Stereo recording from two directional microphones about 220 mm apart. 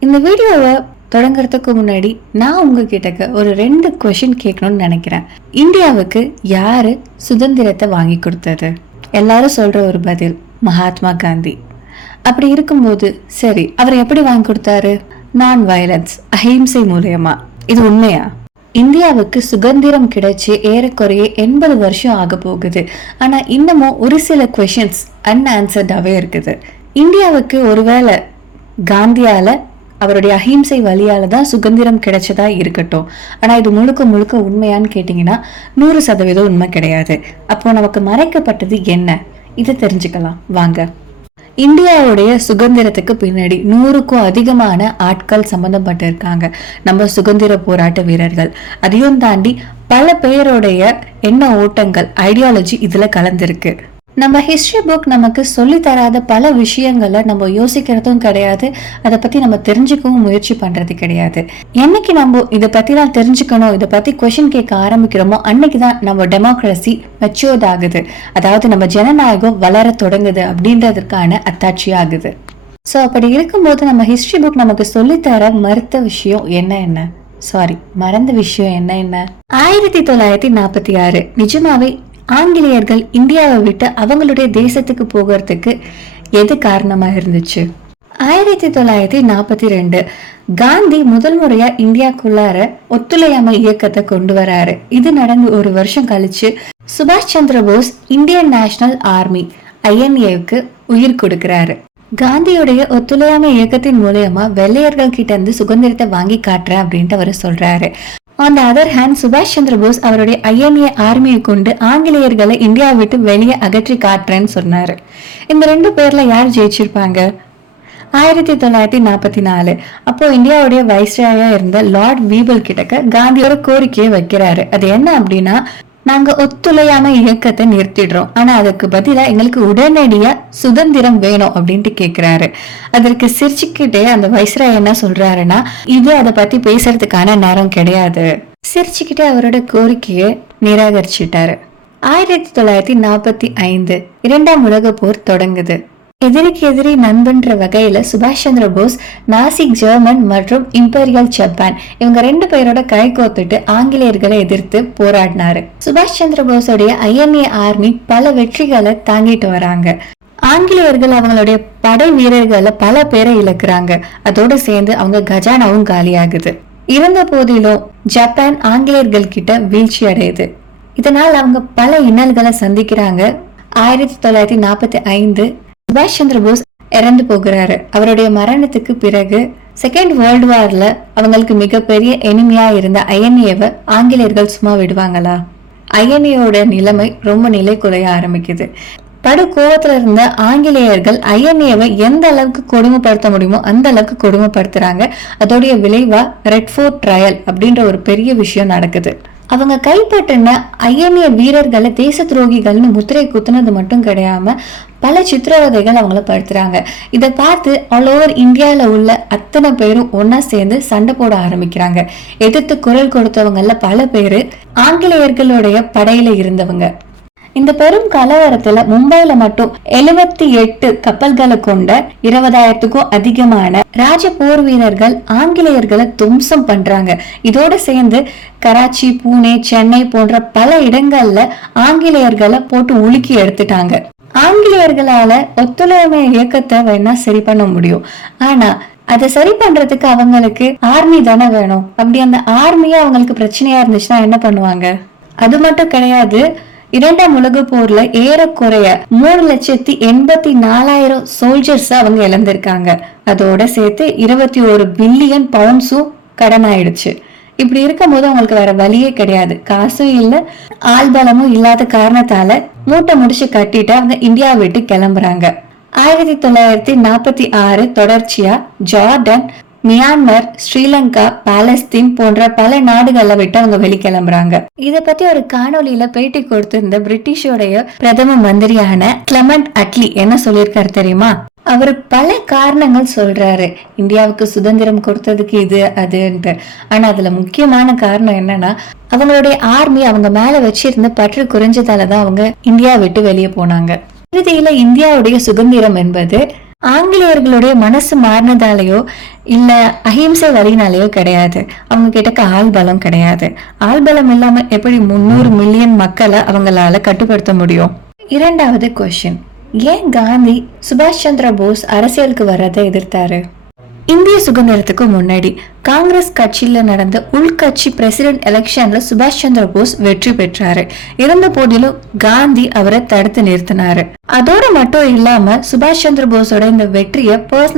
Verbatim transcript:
இந்த வீடியோவை தொடங்குறதுக்கு முன்னாடி நான் உங்ககிட்ட ஒரு ரெண்டு கொஸ்டின் கேட்கணும்னு நினைக்கிறேன். இந்தியாவுக்கு யாரு சுதந்திரத்தை வாங்கி கொடுத்தது? எல்லாரும் சொல்ற ஒரு பதில் மகாத்மா காந்தி. அப்படி இருக்கும்போது சரி, அவர் எப்படி வாங்கி கொடுத்தாரு? நான் வயலன்ஸ், அஹிம்சை மூலமா. இது உண்மையா? இந்தியாவுக்கு சுதந்திரம் கிடைச்சி ஏறக்குறைய எண்பது வருஷம் ஆக போகுது. ஆனா இன்னமும் ஒரு சில கொஸ்டின்ஸ் அன்ஆன்சர்டாவே இருக்குது. இந்தியாவுக்கு ஒருவேளை காந்தியால, அவருடைய அஹிம்சை வழியால தான் சுதந்திரம் கிடைச்சதா இருக்கட்டும். ஆனா இது முழுக்க முழுக்க உண்மையான்னு கேட்டீங்கன்னா நூறு சதவீதம் உண்மை கிடையாது. அப்போ நமக்கு மறைக்கப்பட்டது என்ன? இதை தெரிஞ்சுக்கலாம் வாங்க. இந்தியாவுடைய சுதந்திரத்துக்கு பின்னாடி நூறுக்கும் அதிகமான ஆட்கள் சம்பந்தப்பட்டு இருக்காங்க. நம்ம சுதந்திர போராட்ட வீரர்கள், அதையும் தாண்டி பல பேருடைய எண்ண ஓட்டங்கள், ஐடியாலஜி இதுல கலந்துருக்கு. நம்ம ஹிஸ்டரி புக் நமக்கு சொல்லி தராத பல விஷயங்களை நம்ம யோசிக்கிறதும் கிடையாது, அதை பத்தி நம்ம தெரிஞ்சுக்கவும் முயற்சி பண்றது கிடையாது. என்னைக்கு நம்ம இதை பத்தி தான் தெரிஞ்சுக்கணும், இதை பத்தி கொஸ்டின் கேட்க ஆரம்பிக்கிறோமோ அன்னைக்குதான் நம்ம டெமோக்ரஸி மெச்சூர்ட் ஆகுது, அதாவது நம்ம ஜனநாயகம் வளர தொடங்குது அப்படின்றதுக்கான அத்தாட்சி ஆகுது. ஸோ அப்படி இருக்கும்போது நம்ம ஹிஸ்டரி புக் நமக்கு சொல்லித்தர மறுத்த விஷயம் என்ன என்ன சாரி மறந்த விஷயம் என்ன என்ன ஆயிரத்தி தொள்ளாயிரத்தி நாற்பத்தி ஆறு நிஜமாவே ஆங்கிலேயர்கள் இந்தியாவை விட்டு அவங்களுடைய தேசத்துக்கு போகிறதுக்கு எது காரணமா இருந்துச்சு? ஆயிரத்தி தொள்ளாயிரத்தி நாற்பத்தி ரெண்டு காந்தி முதல் முறையா இந்தியாக்குள்ளார ஒத்துழையாமை இயக்கத்தை கொண்டு வராரு. இது நடந்து ஒரு வருஷம் கழிச்சு சுபாஷ் Chandra Bose Indian national army ஐ என் ஏவுக்கு உயிர் கொடுக்கிறாரு. காந்தியுடைய ஒத்துழையாமை இயக்கத்தின் மூலமா வெள்ளையர்கள் கிட்ட இருந்து சுதந்திரத்தை வாங்கி காட்டுறேன் அப்படின்ட்டு அவர் சொல்றாரு. ஆன் த அதர் ஹேண்ட் சுபாஷ் சந்திர போஸ் அவருடைய ஐ என் ஏ ஆர்மியை கொண்டு ஆங்கிலேயர்களை இந்தியாவை விட்டு வெளியே அகற்றி காட்டுறேன்னு சொன்னாரு. இந்த ரெண்டு பேர்ல யார் ஜெயிச்சிருப்பாங்க? ஆயிரத்தி தொள்ளாயிரத்தி நாற்பத்தி நாலு அப்போ இந்தியாவுடைய வைஸ்ராயா இருந்த லார்ட் வீபல் கிட்டக்க காந்தி ஒரு கோரிக்கையை வைக்கிறாரு. அது என்ன அப்படின்னா, நாங்க ஒத்துழையாம இயக்கத்தை நிறுத்திடுறோம், ஆனா அதுக்கு பதிலா எங்களுக்கு உடனடியா சுதந்திரம் வேணும் அப்படின்ட்டு கேக்குறாரு. அதற்கு சிரிச்சுக்கிட்டே அந்த வைஸ்ராய் என்ன சொல்றாருன்னா, இது அதை பத்தி பேசுறதுக்கான நேரம் கிடையாது. சிரிச்சுக்கிட்டே அவரோட கோரிக்கையை நிராகரிச்சுட்டாரு. ஆயிரத்தி தொள்ளாயிரத்தி நாற்பத்தி ஐந்து இரண்டாம் உலக போர் தொடங்குது. எதிரிக்கு எதிரி நண்பன்ற வகையில சுபாஷ் சந்திர போஸ் நாசிக் ஜெர்மன் மற்றும் இம்பீரியல் ஜப்பான் இவங்க ரெண்டு பேரோட கை கோத்துட்டு ஆங்கிலேயர்களை எதிர்த்து போராடினாரு. சுபாஷ் சந்திர போஸோடைய ஐ என் ஏ ஆர்மி பல வெற்றிகளை தாங்கிட்டு வராங்க. ஆங்கிலேயர்கள் அவங்களுடைய படை வீரர்களை பல பேரை இழக்கிறாங்க. அதோட சேர்ந்து அவங்க கஜானாவும் காலியாகுது. இருந்த போதிலும் ஜப்பான் ஆங்கிலேயர்கள் கிட்ட வீழ்ச்சி அடையுது. இதனால் அவங்க பல இன்னல்களை சந்திக்கிறாங்க. ஆயிரத்தி தொள்ளாயிரத்தி நாற்பத்தி ஐந்து சுபாஷ் சந்திர போஸ் இறந்து போகிறாரு. அவருடைய மரணத்துக்கு பிறகு செகண்ட் வேர்ல்டு வார்ல அவங்களுக்கு மிகப்பெரிய எனிமியா இருந்த ஐஎன்ஏவை ஆங்கிலேயர்கள் சும்மா விடுவாங்களா? ஐஎன்ஏயோட நிலைமை ரொம்ப நிலை குலைய ஆரம்பிக்குது. படு கோவத்துல இருந்த ஆங்கிலேயர்கள் ஐஎன்ஏவை எந்த அளவுக்கு கொடுமைப்படுத்த முடியுமோ அந்த அளவுக்கு கொடுமைப்படுத்துறாங்க. அதோடைய விளைவா ரெட் ஃபோர்ட் ட்ரையல் அப்படின்ற ஒரு பெரிய விஷயம் நடக்குது. அவங்க கைப்பற்றின ஐஎன்ஏ வீரர்களை தேச துரோகிகள்னு முத்திரை குத்துனது மட்டும் கிடையாம பல சித்திரவதைகள் அவங்கள படுத்துறாங்க. இதை பார்த்து ஆல் ஓவர் இந்தியாவில் உள்ள அத்தனை பேரும் ஒன்னா சேர்ந்து சண்டை போட ஆரம்பிக்கிறாங்க. எதிர்த்து குரல் கொடுத்தவங்கல பல பேரு ஆங்கிலேயர்களுடைய படையில இருந்தவங்க. இந்த பெரும் கலவரத்துல மும்பைல மட்டும் எழுபத்தி எட்டு கப்பல்களை கொண்ட இருபதாயிரத்துக்கும் அதிகமான ராஜ போர் வீரர்கள் ஆங்கிலேயர்களை துவம்சம் பண்றாங்க. இதோட சேர்ந்து கராச்சி, பூனே, சென்னை போன்ற பல இடங்கள்ல ஆங்கிலேயர்களை போட்டு உலுக்கி எடுத்துட்டாங்க. ஆங்கிலேயர்களால ஒத்துழைமை இயக்கத்தை வேணா சரி பண்ண முடியும். ஆனா அதை சரி பண்றதுக்கு அவங்களுக்கு ஆர்மி தானே வேணும். அப்படி அந்த ஆர்மியா அவங்களுக்கு பிரச்சனையா இருந்துச்சுன்னா என்ன பண்ணுவாங்க? அது மட்டும் கிடையாது, இரண்டாம் உலக போர்ல ஏறக்குறைய மூணு லட்சத்தி எண்பத்தி நாலாயிரம் சோல்ஜர்ஸ் அவங்க இழந்திருக்காங்க. அதோட சேர்த்து இருபத்தி ஒரு பில்லியன் பவுண்ட்ஸும் கடன் ஆயிடுச்சு. இப்படி இருக்கும் போது அவங்களுக்கு வேற வழியே கிடையாது. காசும் இல்ல, ஆள்பலமும் இல்லாத காரணத்தால மூட்டை முடிச்சு கட்டிட்டு அவங்க இந்தியா விட்டு கிளம்புறாங்க. ஆயிரத்தி தொள்ளாயிரத்தி நாற்பத்தி ஆறு தொடர்ச்சியா ஜார்டன், மியான்மர், ஸ்ரீலங்கா, பாலஸ்தீன் போன்ற பல நாடுகளை விட்டு அவங்க வெளிக்கிளம்புறாங்க. இத பத்தி ஒரு காணொலியில பேட்டி கொடுத்திருந்த பிரிட்டிஷோடைய பிரதம மந்திரியான கிளமெண்ட் அட்லி என்ன சொல்லியிருக்காரு தெரியுமா? அவர் பல காரணங்கள் சொல்றாரு இந்தியாவுக்கு சுதந்திரம் கொடுத்ததுக்கு இது அதுன்ட்டு. ஆனா அதுல முக்கியமான காரணம் என்னன்னா, அவங்களுடைய ஆர்மி அவங்க மேல வச்சிருந்த பற்று குறைஞ்சதாலதான் அவங்க இந்தியா விட்டு வெளியே போனாங்க. இறுதியில இந்தியாவுடைய சுதந்திரம் என்பது ஆங்கிலேயர்களுடைய மனசு மாறினதாலேயோ இல்ல அஹிம்சை வழினாலேயோ கிடையாது. அவங்க கிட்ட ஆள் பலம் கிடையாது. ஆள் பலம் இல்லாம எப்படி முன்னூறு மில்லியன் மக்களை அவங்களால கட்டுப்படுத்த முடியும்? இரண்டாவது கொஸ்டின், ஏன் காந்தி சுபாஷ் சந்திர போஸ் அரசியலுக்கு வர்றதை எதிர்த்தாரு? இந்திய சுதந்திரத்துக்கு முன்னாடி காங்கிரஸ் கட்சியில நடந்த உள்கட்சி பிரசிடென்ட் எலெக்ஷன்ல சுபாஷ் சந்திர போஸ் வெற்றி பெற்றாரு. இருந்த போதிலும் காந்தி அவரை தடுத்து நிறுத்தினாரு. அதோட மட்டும் இல்லாம சுபாஷ் சந்திர போஸோட இந்த வெற்றியை பர்சனல்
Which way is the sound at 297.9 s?
45° right (ahead or behind).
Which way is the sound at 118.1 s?
45° right (ahead or behind).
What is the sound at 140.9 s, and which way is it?
A woman's voice, 45° right (ahead or behind).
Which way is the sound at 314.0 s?
50° right (ahead or behind).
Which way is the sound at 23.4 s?
35° right (ahead or behind).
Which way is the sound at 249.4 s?
40° right (ahead or behind).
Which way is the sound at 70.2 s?
35° right (ahead or behind).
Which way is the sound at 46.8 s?
40° right (ahead or behind).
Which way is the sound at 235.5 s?
40° right (ahead or behind).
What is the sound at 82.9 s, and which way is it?
A woman's voice, 45° right (ahead or behind).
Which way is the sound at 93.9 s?
40° right (ahead or behind).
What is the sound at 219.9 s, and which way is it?
A woman's voice, 30° right (ahead or behind).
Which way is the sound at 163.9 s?
45° right (ahead or behind).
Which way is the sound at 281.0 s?
45° right (ahead or behind).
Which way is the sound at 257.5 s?
40° right (ahead or behind).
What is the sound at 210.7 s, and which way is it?
A woman's voice, 35° right (ahead or behind).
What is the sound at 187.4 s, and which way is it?
A woman's voice, 35° right (ahead or behind).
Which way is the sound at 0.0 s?
45° right (ahead or behind).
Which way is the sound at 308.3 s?
40° right (ahead or behind).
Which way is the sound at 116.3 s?
40° right (ahead or behind).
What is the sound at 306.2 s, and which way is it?
Speech, 50° right (ahead or behind).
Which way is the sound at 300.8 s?
50° right (ahead or behind).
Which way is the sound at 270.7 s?
40° right (ahead or behind).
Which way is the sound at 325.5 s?
50° right (ahead or behind).